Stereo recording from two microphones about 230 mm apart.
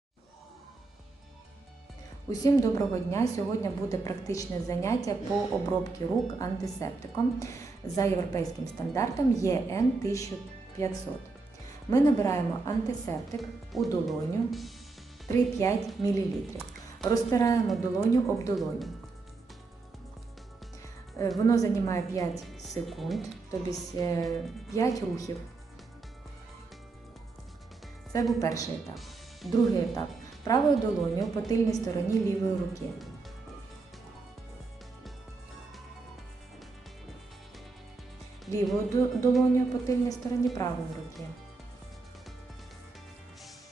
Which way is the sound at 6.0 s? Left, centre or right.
Centre.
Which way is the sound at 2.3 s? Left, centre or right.
Centre.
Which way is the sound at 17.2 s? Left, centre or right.
Centre.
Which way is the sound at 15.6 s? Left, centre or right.
Centre.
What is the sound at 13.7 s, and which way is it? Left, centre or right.
Speech, centre.